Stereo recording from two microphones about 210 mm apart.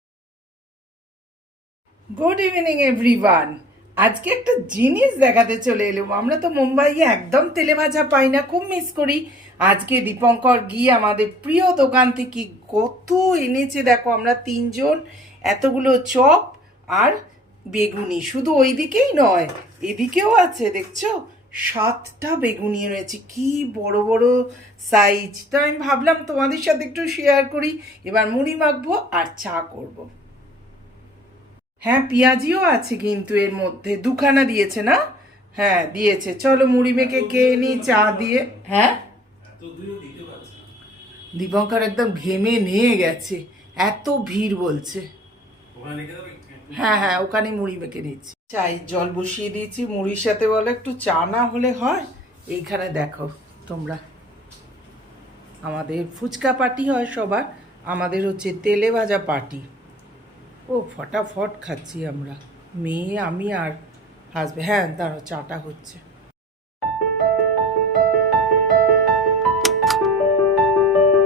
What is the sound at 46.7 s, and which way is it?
Speech, centre (ahead or behind).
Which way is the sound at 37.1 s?
45° right (ahead or behind).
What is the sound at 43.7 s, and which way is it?
Speech, 5° right (ahead or behind).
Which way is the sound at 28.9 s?
40° right (ahead or behind).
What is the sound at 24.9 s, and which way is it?
Speech, centre (ahead or behind).